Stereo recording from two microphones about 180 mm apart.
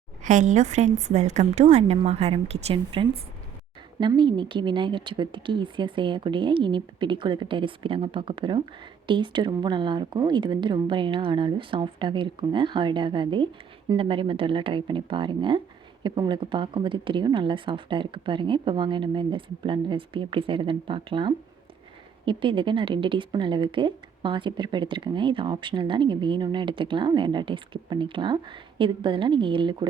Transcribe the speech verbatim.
Hello friends, welcome to அன்னம்மாகாரம் kitchen. Friends, நம்ம இன்றைக்கி விநாயகர் சதுர்த்திக்கு ஈஸியாக செய்யக்கூடிய இனிப்பு பிடி கொழுக்கட்டை ரெசிபி தாங்க பார்க்க போகிறோம். டேஸ்ட்டு ரொம்ப நல்லாயிருக்கும். இது வந்து ரொம்ப நேரம் ஆனாலும் சாஃப்டாகவே இருக்குங்க, ஹார்ட் ஆகாது. இந்த மாதிரி மெத்தடில் ட்ரை பண்ணி பாருங்கள். இப்போ உங்களுக்கு பார்க்கும்போது தெரியும் நல்லா சாஃப்டாக இருக்குது பாருங்கள். இப்போ வாங்க நம்ம இந்த சிம்பிளான ரெசிபி எப்படி செய்கிறதுன்னு பார்க்கலாம். இப்போ இதுக்கு நான் ரெண்டு டீஸ்பூன் அளவுக்கு பாசிப்பருப்பு எடுத்துருக்கேங்க. இது ஆப்ஷனல் தான், நீங்கள் வேணும்னா எடுத்துக்கலாம், வேண்டாட்டே ஸ்கிப் பண்ணிக்கலாம். இதுக்கு பதிலாக நீங்கள் எள்ளு கூட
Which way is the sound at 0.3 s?
40° right (ahead or behind).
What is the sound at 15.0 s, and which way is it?
A woman's voice, 30° right (ahead or behind).